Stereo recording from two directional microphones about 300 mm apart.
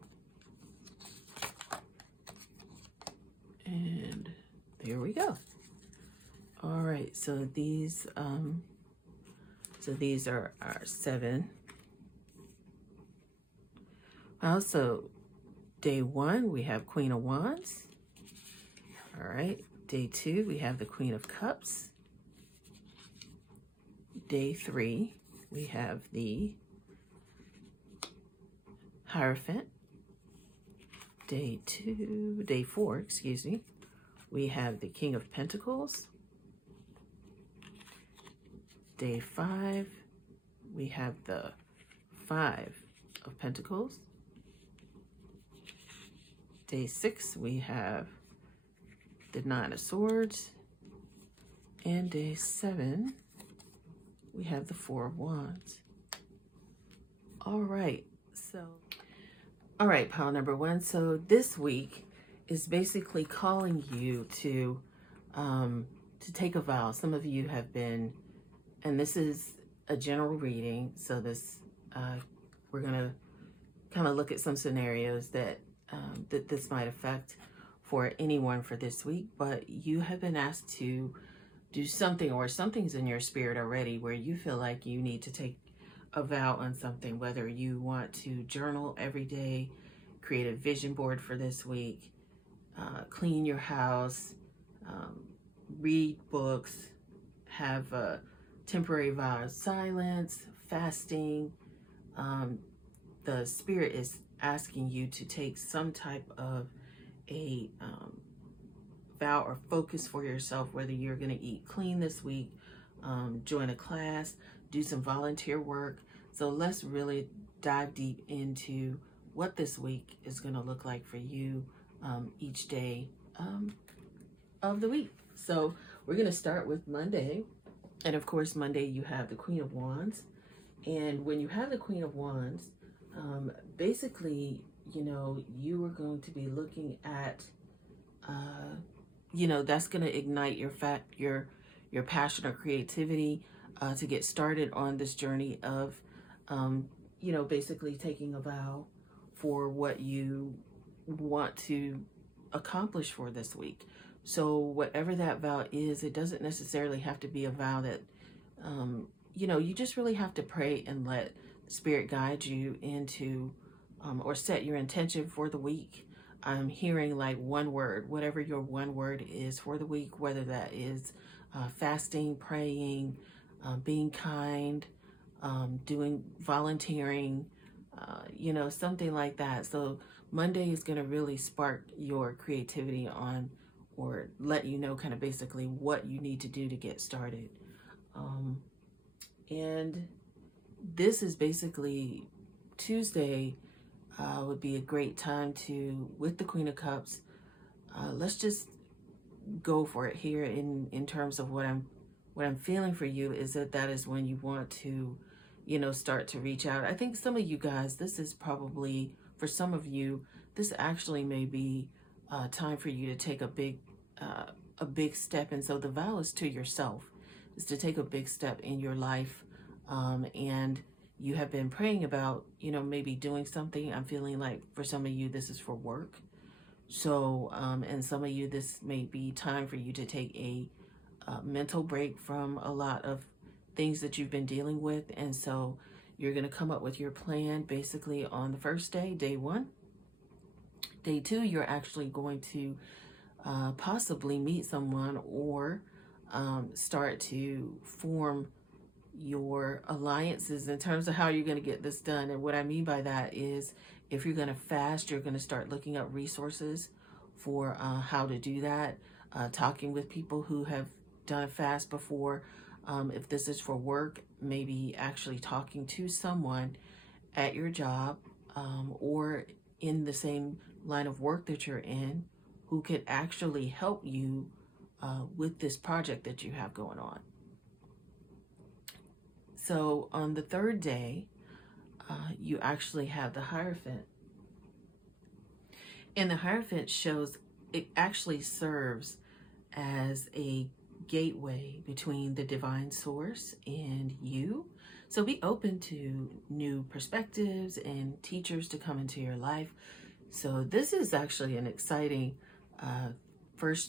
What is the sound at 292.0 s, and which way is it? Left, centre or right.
Speech, centre.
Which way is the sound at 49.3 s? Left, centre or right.
Centre.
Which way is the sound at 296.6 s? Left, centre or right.
Centre.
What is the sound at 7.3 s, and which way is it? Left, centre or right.
Speech, centre.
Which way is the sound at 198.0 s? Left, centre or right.
Centre.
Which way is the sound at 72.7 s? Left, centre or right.
Centre.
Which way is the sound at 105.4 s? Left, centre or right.
Centre.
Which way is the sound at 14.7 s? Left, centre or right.
Centre.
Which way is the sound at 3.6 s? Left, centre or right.
Centre.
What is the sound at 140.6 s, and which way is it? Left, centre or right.
Speech, centre.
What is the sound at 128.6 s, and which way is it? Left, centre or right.
Speech, centre.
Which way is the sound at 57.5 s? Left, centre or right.
Centre.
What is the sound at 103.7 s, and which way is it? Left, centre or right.
Speech, centre.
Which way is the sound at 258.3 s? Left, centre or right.
Centre.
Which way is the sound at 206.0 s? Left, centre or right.
Centre.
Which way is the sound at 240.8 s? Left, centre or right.
Centre.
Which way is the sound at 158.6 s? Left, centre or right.
Centre.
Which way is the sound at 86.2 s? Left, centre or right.
Centre.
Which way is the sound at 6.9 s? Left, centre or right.
Centre.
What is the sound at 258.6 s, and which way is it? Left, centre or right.
Speech, centre.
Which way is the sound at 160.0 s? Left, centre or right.
Centre.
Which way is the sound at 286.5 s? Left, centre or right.
Centre.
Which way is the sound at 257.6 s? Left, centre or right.
Centre.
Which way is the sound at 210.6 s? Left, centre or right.
Centre.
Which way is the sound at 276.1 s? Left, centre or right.
Centre.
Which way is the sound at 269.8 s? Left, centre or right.
Centre.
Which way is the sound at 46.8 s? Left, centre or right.
Centre.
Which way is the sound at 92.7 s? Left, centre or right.
Centre.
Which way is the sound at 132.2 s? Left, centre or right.
Centre.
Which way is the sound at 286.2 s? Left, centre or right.
Centre.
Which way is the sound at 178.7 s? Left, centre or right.
Centre.